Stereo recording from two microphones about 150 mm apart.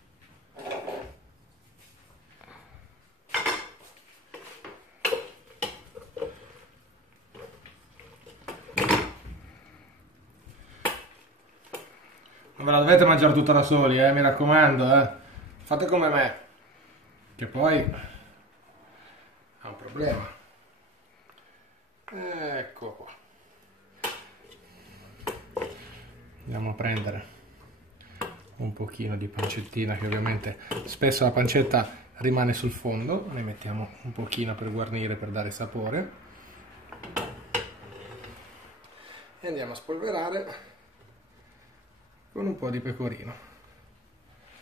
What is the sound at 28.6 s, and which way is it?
Speech, 80° right.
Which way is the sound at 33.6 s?
50° right (ahead or behind).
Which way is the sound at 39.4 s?
35° right (ahead or behind).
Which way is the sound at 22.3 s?
55° right (ahead or behind).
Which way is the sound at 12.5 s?
50° right (ahead or behind).